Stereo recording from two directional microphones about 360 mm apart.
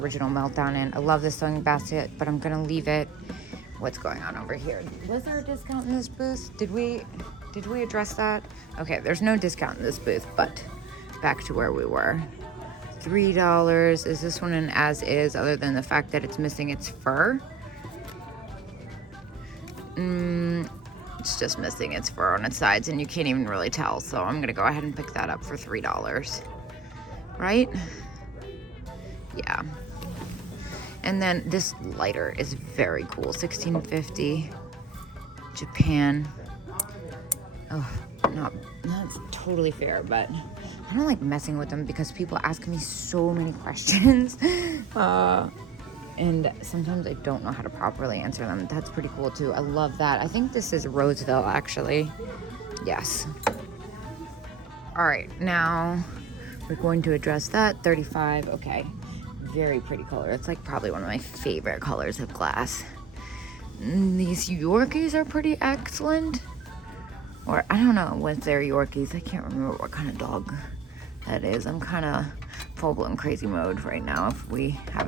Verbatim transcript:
Original Meltdown in. I love this sewing basket, but I'm gonna leave it. What's going on over here? Was there a discount in this booth? Did we, did we address that? Okay, there's no discount in this booth, but back to where we were. three dollars. Is this one an as is, other than the fact that it's missing its fur? Mm, it's just missing its fur on its sides, and you can't even really tell, so I'm gonna go ahead and pick that up for three dollars. Right? Yeah. And then this lighter is very cool. sixteen fifty. Japan. Oh, not, not totally fair, but I don't like messing with them because people ask me so many questions. uh, and sometimes I don't know how to properly answer them. That's pretty cool too. I love that. I think this is Roseville, actually. Yes. All right, now we're going to address that. thirty-five, okay. Very pretty color. It's like probably one of my favorite colors of glass. And these Yorkies are pretty excellent. Or I don't know what they're Yorkies. I can't remember what kind of dog that is. I'm kind of full-blown crazy mode right now if we have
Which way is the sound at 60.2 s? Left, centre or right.
Centre.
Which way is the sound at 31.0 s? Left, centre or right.
Centre.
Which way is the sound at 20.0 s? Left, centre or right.
Centre.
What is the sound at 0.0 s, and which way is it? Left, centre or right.
Speech, centre.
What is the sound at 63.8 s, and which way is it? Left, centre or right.
Speech, centre.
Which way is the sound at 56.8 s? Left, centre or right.
Centre.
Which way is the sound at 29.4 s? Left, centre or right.
Centre.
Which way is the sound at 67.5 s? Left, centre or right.
Centre.